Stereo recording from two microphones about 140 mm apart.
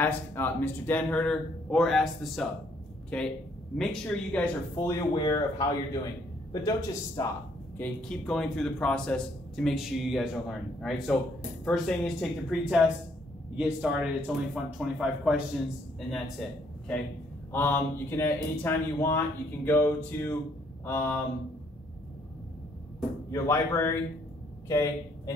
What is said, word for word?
ask uh, Mister Denherter, or ask the sub, okay? Make sure you guys are fully aware of how you're doing, but don't just stop, okay? Keep going through the process to make sure you guys are learning, all right? So first thing is take the pre-test, you get started, it's only twenty-five questions, and that's it, okay? Um, you can, at any time you want, you can go to um, your library, okay? And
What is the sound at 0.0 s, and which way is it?
Speech, 15° left (ahead or behind).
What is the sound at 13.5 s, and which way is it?
A man's voice, 10° right (ahead or behind).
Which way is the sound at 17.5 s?
15° left (ahead or behind).